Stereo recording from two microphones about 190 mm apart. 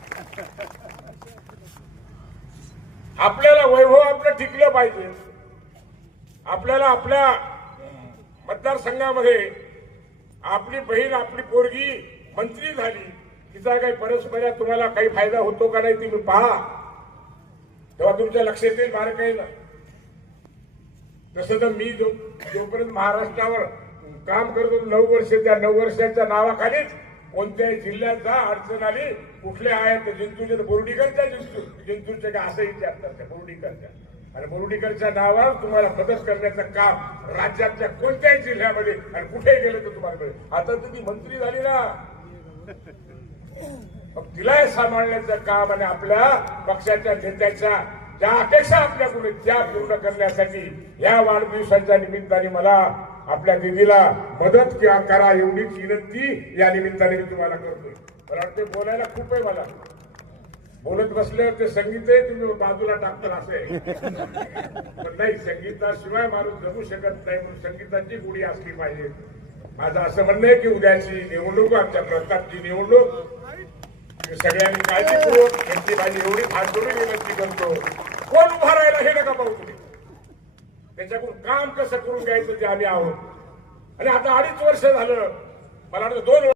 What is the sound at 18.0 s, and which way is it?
A man's voice, 50° left (ahead or behind).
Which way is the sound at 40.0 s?
30° left (ahead or behind).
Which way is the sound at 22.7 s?
55° left (ahead or behind).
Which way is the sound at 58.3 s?
50° left (ahead or behind).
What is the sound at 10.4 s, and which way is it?
A man's voice, 10° right (ahead or behind).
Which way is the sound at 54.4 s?
60° left (ahead or behind).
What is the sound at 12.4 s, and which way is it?
A man's voice, 20° right (ahead or behind).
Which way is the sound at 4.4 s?
5° right (ahead or behind).